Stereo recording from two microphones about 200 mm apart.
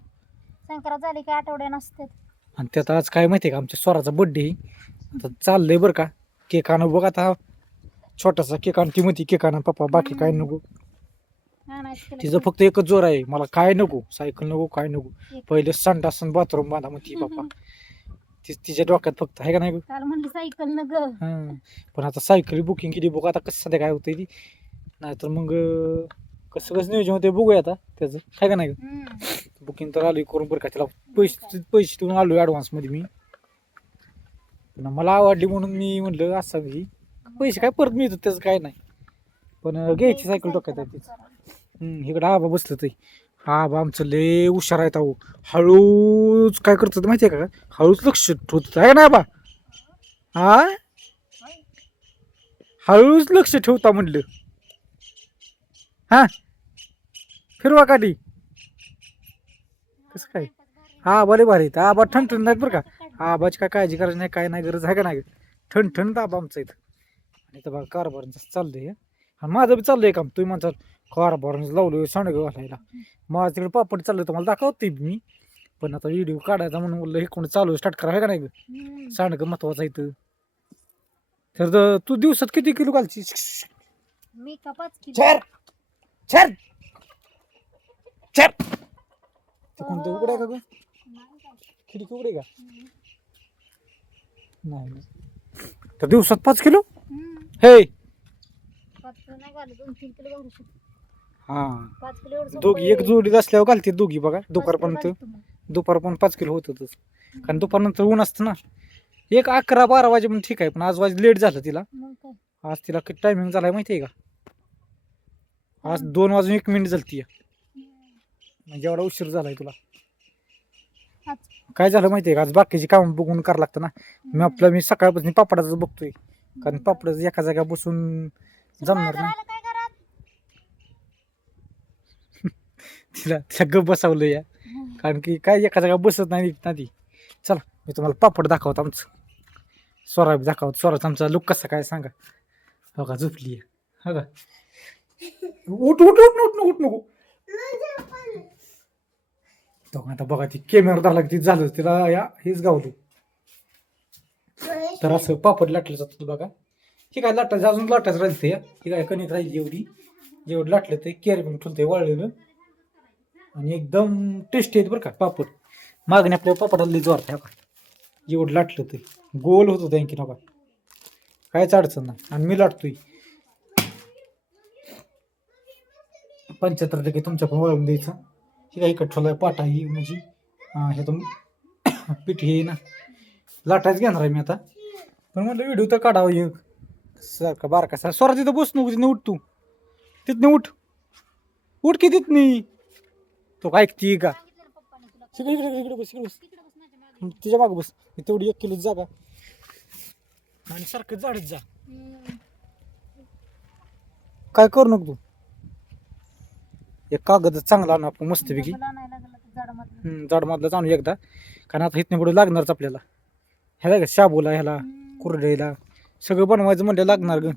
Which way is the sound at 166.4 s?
20° right (ahead or behind).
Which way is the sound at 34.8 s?
10° right (ahead or behind).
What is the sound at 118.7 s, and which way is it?
A woman's voice, 10° right (ahead or behind).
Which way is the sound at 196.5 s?
40° right (ahead or behind).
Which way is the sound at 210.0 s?
10° right (ahead or behind).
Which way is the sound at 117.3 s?
45° right (ahead or behind).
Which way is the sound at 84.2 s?
35° right (ahead or behind).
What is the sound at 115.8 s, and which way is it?
Speech, centre (ahead or behind).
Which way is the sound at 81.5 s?
5° right (ahead or behind).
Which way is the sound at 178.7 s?
Centre (ahead or behind).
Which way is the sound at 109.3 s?
5° right (ahead or behind).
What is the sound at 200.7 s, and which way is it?
Speech, 45° right (ahead or behind).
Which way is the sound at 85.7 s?
20° right (ahead or behind).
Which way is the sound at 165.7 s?
10° left (ahead or behind).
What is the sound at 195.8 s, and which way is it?
Speech, 30° right (ahead or behind).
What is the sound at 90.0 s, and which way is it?
Speech, 20° right (ahead or behind).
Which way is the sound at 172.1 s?
Centre (ahead or behind).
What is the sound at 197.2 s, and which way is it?
Speech, 25° right (ahead or behind).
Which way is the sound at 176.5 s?
10° right (ahead or behind).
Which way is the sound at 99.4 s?
5° left (ahead or behind).